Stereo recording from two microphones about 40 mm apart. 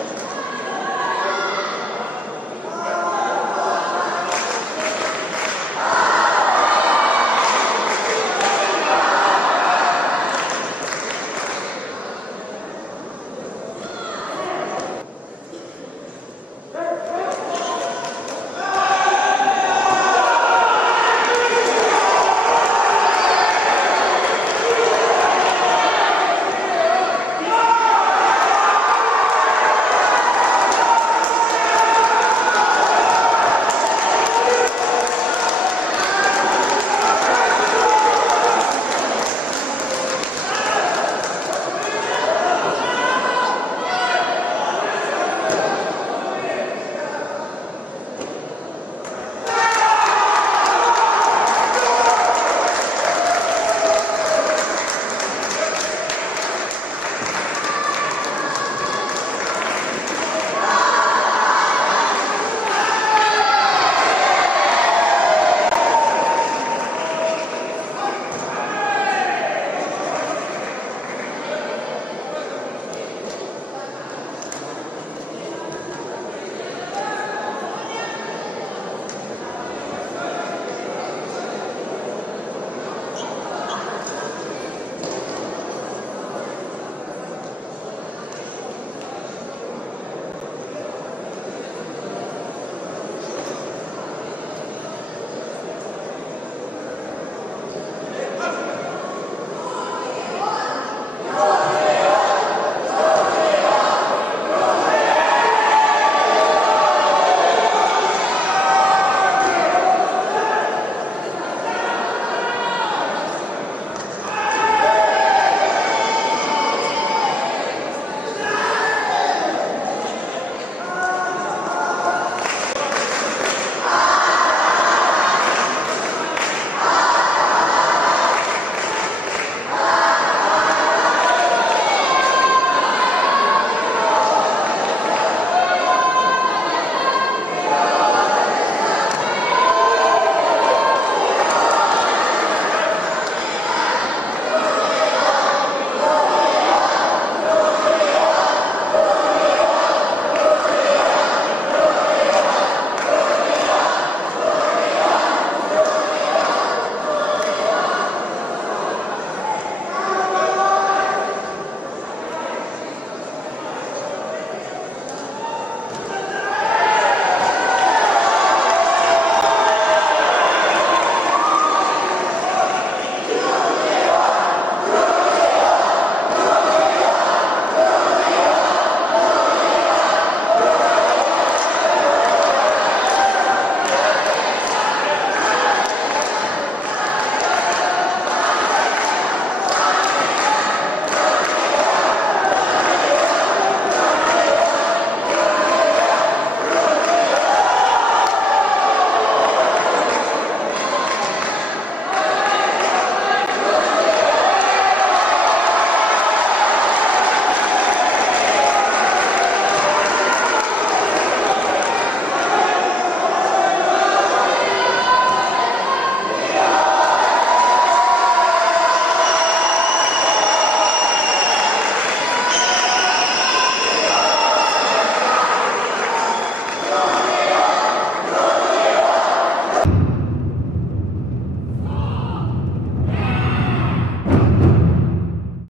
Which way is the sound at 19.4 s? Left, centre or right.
Right.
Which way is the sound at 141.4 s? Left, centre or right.
Right.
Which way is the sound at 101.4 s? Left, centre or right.
Right.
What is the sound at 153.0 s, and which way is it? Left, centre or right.
Crowd, right.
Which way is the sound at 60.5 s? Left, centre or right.
Right.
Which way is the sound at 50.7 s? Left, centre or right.
Right.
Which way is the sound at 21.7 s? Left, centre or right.
Right.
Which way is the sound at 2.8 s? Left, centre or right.
Right.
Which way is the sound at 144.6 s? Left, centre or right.
Right.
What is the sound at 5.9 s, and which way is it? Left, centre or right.
Crowd, right.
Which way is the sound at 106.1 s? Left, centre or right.
Right.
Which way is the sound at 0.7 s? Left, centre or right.
Right.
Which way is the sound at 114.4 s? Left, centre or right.
Right.